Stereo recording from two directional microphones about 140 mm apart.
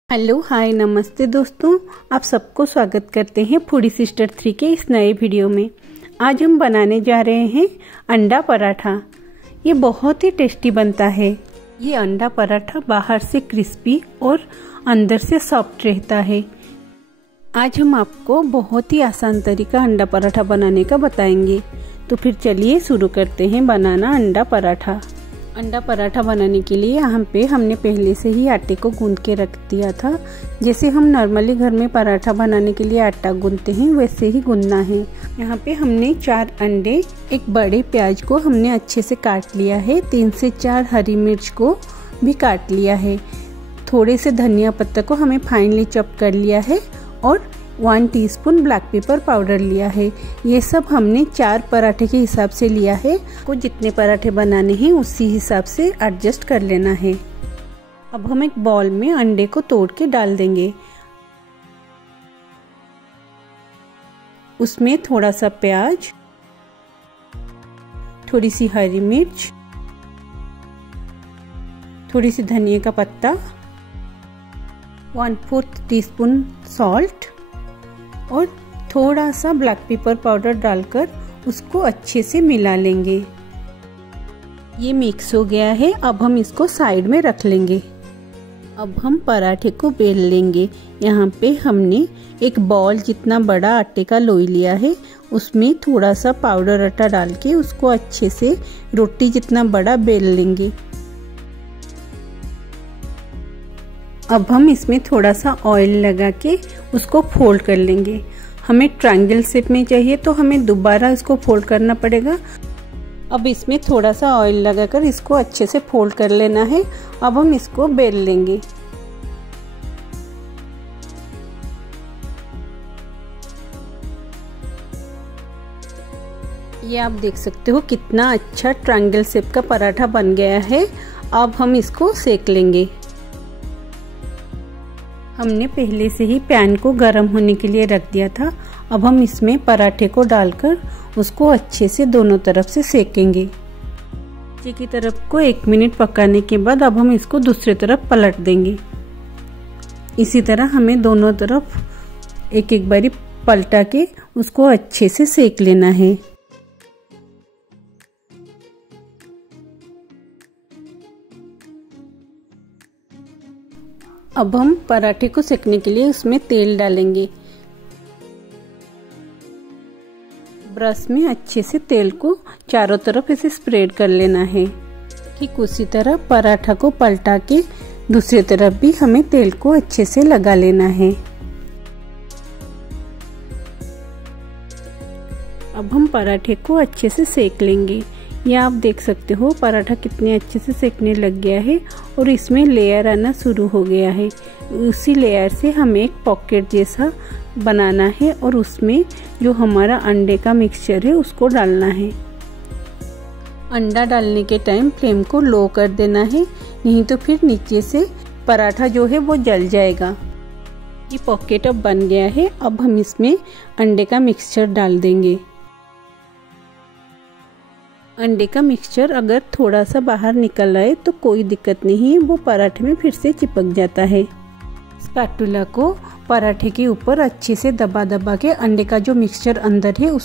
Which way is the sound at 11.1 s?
20° right (ahead or behind).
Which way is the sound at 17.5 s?
55° right (ahead or behind).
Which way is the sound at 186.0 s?
35° right (ahead or behind).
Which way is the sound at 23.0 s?
25° right (ahead or behind).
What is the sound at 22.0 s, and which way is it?
A woman's voice, 25° right (ahead or behind).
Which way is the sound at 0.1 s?
30° right (ahead or behind).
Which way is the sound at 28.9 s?
Centre (ahead or behind).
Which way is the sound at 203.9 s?
30° right (ahead or behind).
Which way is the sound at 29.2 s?
25° right (ahead or behind).